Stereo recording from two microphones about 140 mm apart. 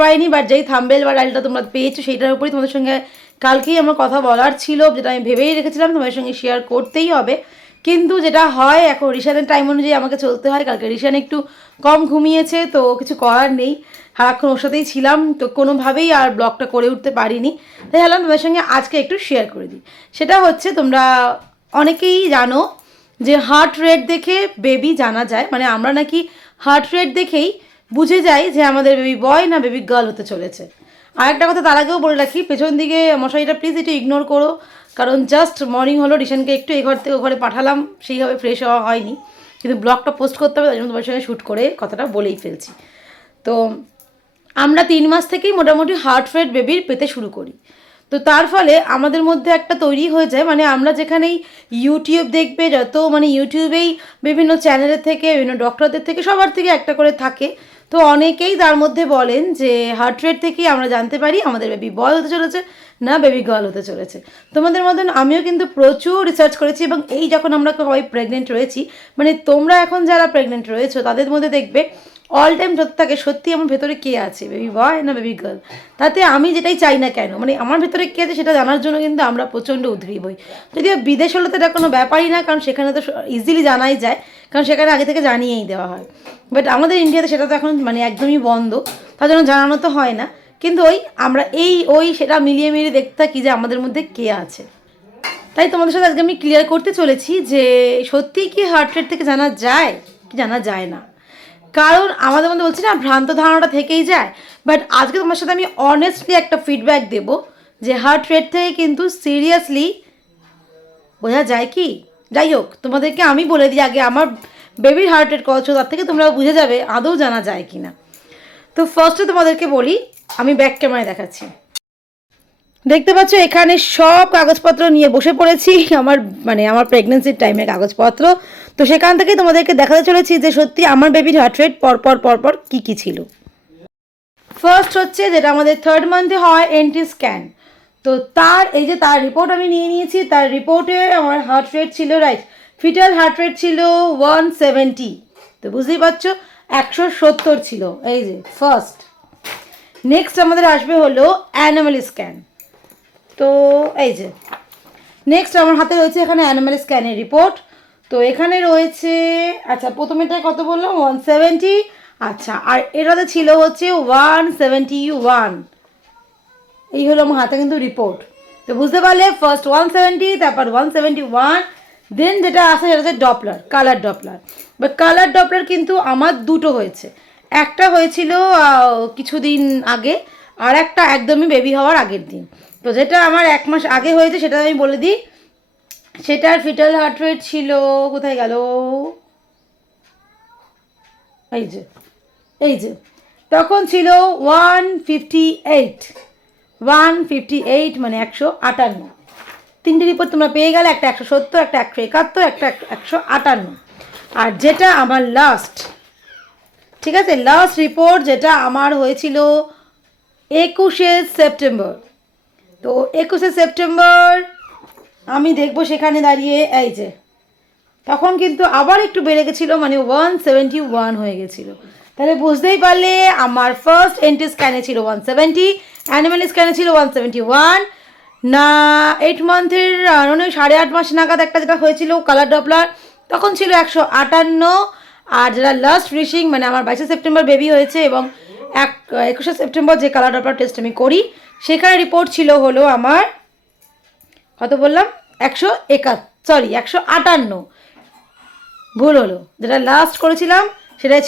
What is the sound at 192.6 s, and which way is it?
A woman's voice, 25° left (ahead or behind).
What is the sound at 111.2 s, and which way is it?
A woman's voice, centre (ahead or behind).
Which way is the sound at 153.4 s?
10° right (ahead or behind).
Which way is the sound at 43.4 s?
Centre (ahead or behind).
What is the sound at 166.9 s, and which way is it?
Speech, 20° left (ahead or behind).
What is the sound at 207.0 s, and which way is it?
Speech, centre (ahead or behind).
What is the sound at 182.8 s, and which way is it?
A woman's voice, 5° right (ahead or behind).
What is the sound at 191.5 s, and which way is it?
Speech, centre (ahead or behind).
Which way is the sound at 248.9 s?
5° left (ahead or behind).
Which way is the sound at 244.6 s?
Centre (ahead or behind).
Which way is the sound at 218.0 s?
10° left (ahead or behind).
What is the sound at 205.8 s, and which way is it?
Cat, centre (ahead or behind).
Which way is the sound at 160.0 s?
5° left (ahead or behind).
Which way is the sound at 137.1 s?
5° left (ahead or behind).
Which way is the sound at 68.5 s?
5° left (ahead or behind).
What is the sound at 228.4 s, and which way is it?
A woman's voice, 5° left (ahead or behind).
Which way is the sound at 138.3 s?
20° left (ahead or behind).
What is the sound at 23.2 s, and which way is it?
Speech, centre (ahead or behind).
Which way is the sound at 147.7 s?
25° left (ahead or behind).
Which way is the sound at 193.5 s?
10° left (ahead or behind).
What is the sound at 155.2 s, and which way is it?
A woman's voice, 5° left (ahead or behind).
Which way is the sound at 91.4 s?
5° left (ahead or behind).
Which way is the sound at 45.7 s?
Centre (ahead or behind).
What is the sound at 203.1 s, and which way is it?
A woman's voice, centre (ahead or behind).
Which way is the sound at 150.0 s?
10° left (ahead or behind).